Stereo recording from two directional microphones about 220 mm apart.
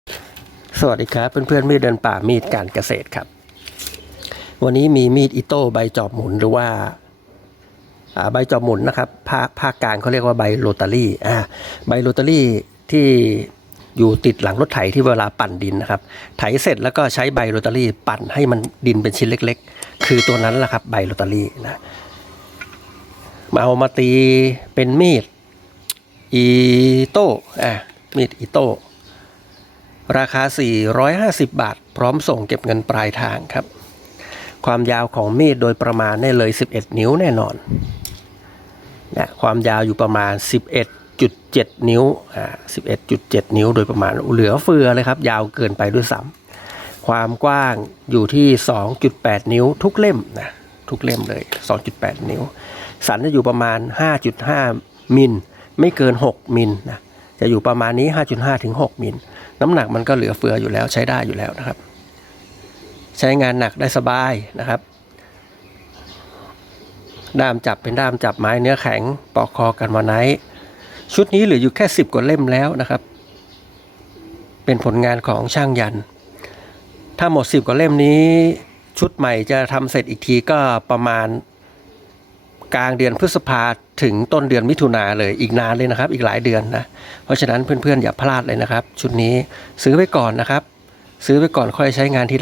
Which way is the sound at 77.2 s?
Centre (ahead or behind).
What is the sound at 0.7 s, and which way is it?
A man's voice, 10° left (ahead or behind).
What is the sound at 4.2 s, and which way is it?
Speech, 20° left (ahead or behind).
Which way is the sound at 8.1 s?
20° left (ahead or behind).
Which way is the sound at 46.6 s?
10° left (ahead or behind).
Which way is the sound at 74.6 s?
Centre (ahead or behind).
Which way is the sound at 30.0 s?
Centre (ahead or behind).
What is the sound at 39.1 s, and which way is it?
A man's voice, 5° left (ahead or behind).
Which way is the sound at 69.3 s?
Centre (ahead or behind).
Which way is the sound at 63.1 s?
Centre (ahead or behind).